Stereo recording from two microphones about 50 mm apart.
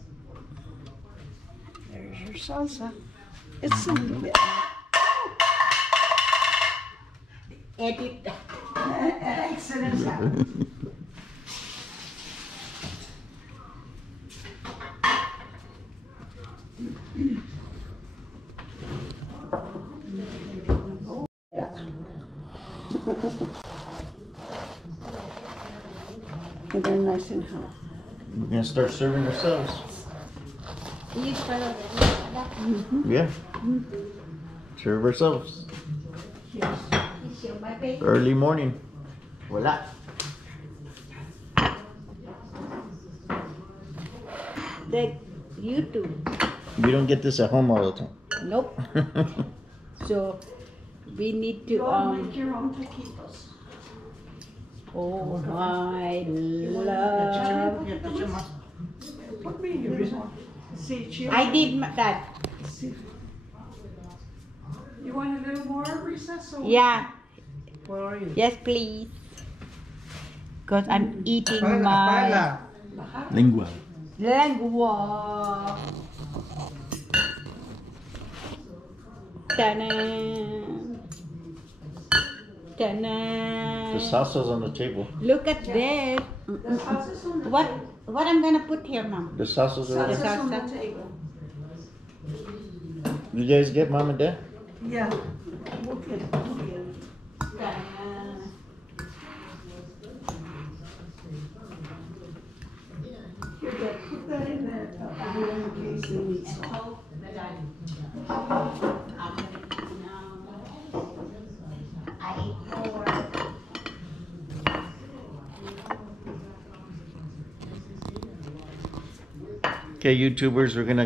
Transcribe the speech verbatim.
There's your salsa. It's a little bit. Edit that. Excellent sound. They're nice and hot. We're gonna start serving ourselves. You start mm-hmm. Yeah. Mm-hmm. Serve ourselves. Yes. Early morning. Voila. That you do. We don't get this at home all the time. Nope. So we need to um make your own taquitos. Oh, I love. I did that. You want a little more recess? Yeah. Where are you? Yes, please. Because I'm eating my lengua. Lengua. Ta-da. Ta-da. The salsa's on the table. Look at yeah. this. The salsa's on the what? Table. What I'm gonna put here, Mom? The salsa's on the, salsa's on the table. You guys get Mom and Dad? Yeah. We'll get it. We'll get it. Here, Dad, put that in there. In case you need salt. I eat more. Okay, YouTubers, we're gonna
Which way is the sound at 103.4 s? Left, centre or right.
Right.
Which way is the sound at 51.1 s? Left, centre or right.
Right.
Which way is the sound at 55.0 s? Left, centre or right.
Right.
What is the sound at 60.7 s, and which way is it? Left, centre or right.
A woman's voice, centre.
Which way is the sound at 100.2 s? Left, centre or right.
Right.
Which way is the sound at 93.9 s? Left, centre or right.
Right.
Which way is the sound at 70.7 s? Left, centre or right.
Right.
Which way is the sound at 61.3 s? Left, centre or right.
Right.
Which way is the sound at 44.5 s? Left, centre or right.
Centre.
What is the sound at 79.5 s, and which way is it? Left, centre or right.
A woman's voice, right.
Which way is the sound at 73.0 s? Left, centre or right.
Right.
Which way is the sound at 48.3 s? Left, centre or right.
Right.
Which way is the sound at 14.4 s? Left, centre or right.
Right.